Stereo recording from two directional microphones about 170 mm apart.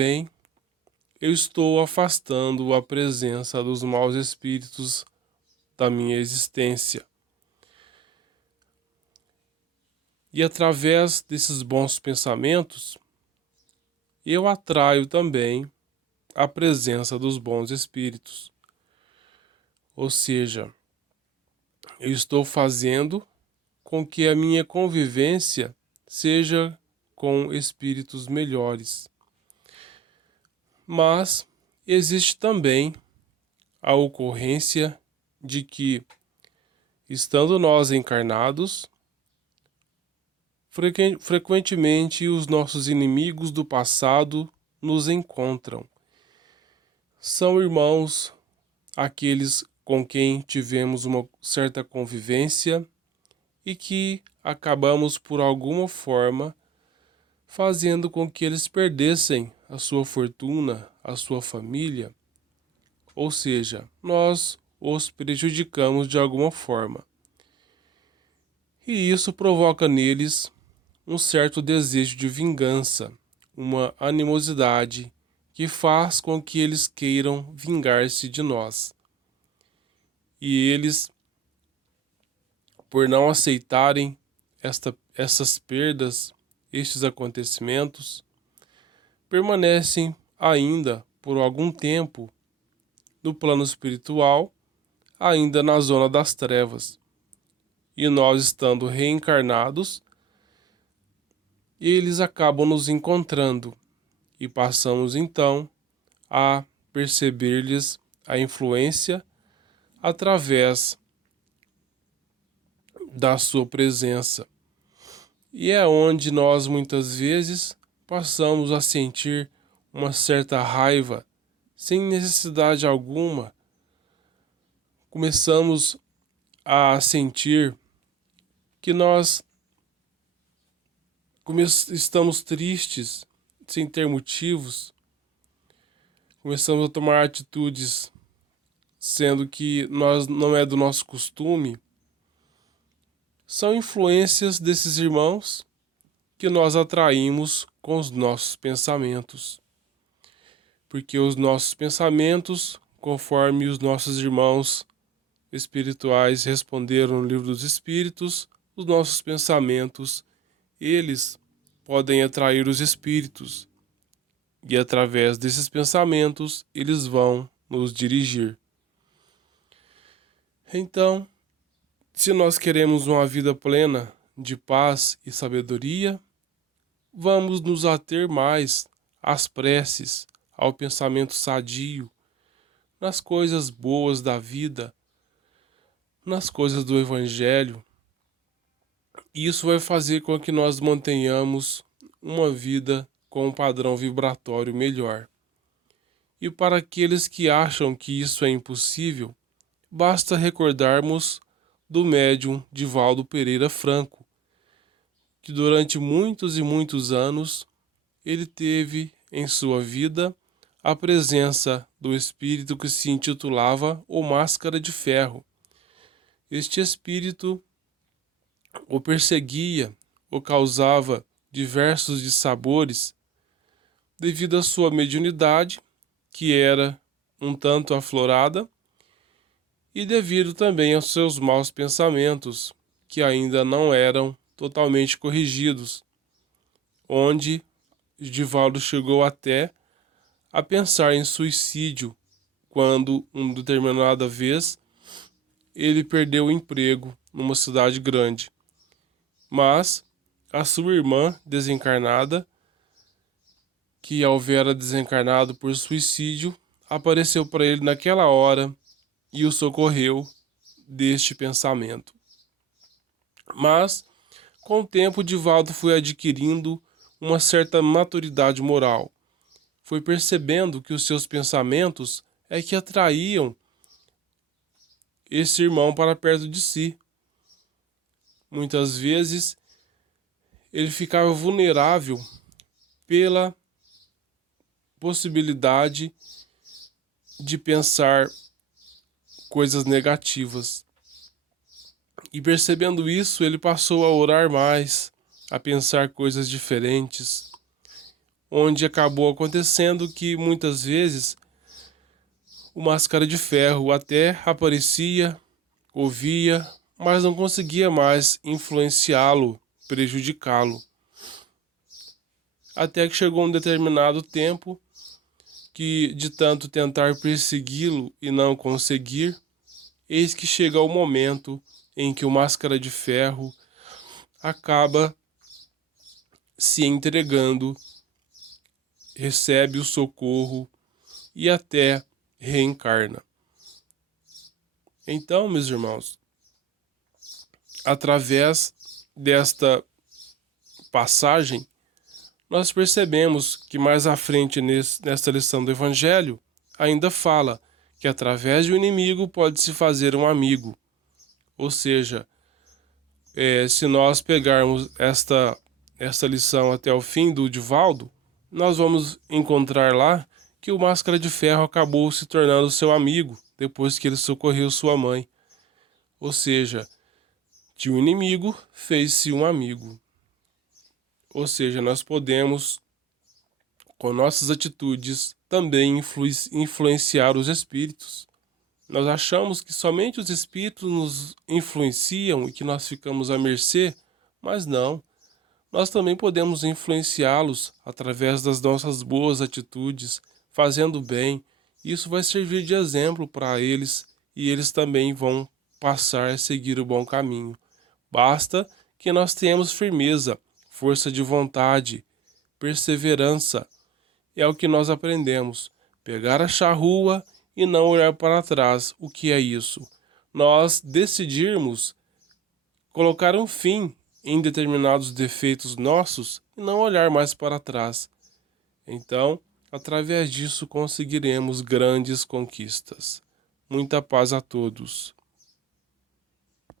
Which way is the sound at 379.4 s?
30° right (ahead or behind).